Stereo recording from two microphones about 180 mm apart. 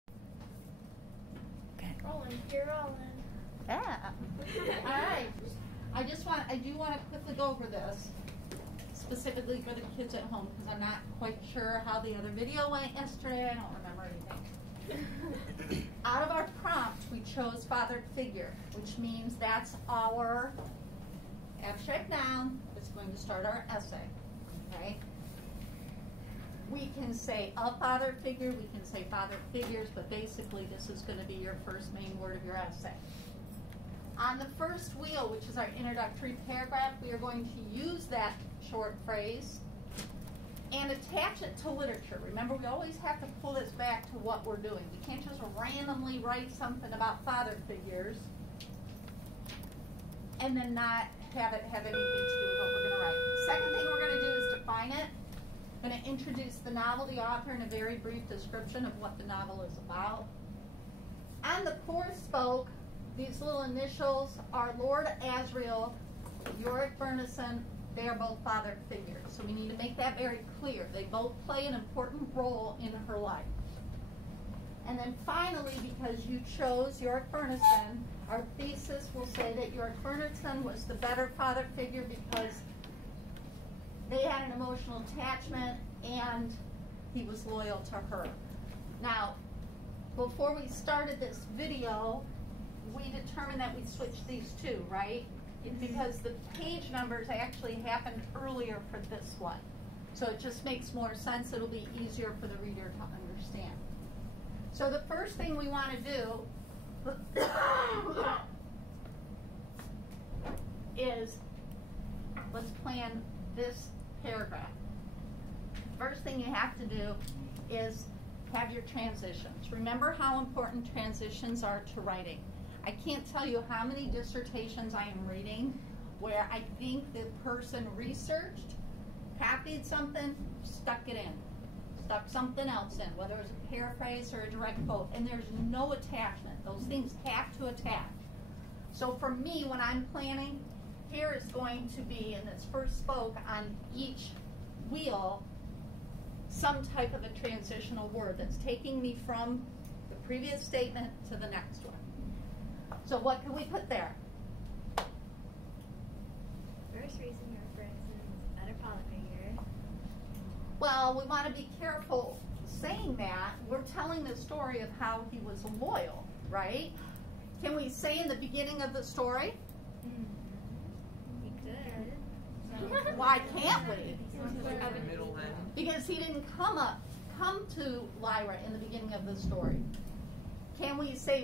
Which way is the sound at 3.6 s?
5° left (ahead or behind).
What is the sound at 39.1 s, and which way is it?
A woman's voice, 25° left (ahead or behind).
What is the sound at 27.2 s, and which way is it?
A woman's voice, 20° left (ahead or behind).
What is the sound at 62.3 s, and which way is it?
A woman's voice, 15° left (ahead or behind).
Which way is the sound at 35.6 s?
20° left (ahead or behind).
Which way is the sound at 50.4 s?
25° left (ahead or behind).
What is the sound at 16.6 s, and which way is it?
A woman's voice, 20° left (ahead or behind).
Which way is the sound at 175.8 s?
25° left (ahead or behind).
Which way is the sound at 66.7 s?
15° left (ahead or behind).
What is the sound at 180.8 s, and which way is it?
A woman's voice, 15° left (ahead or behind).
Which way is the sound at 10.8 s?
30° left (ahead or behind).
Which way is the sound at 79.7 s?
15° left (ahead or behind).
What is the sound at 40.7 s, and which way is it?
A woman's voice, 25° left (ahead or behind).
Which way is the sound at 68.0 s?
15° left (ahead or behind).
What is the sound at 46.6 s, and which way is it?
A woman's voice, 20° left (ahead or behind).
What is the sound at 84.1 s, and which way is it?
A woman's voice, 15° left (ahead or behind).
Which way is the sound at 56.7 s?
15° left (ahead or behind).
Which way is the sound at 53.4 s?
15° left (ahead or behind).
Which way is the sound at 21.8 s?
35° left (ahead or behind).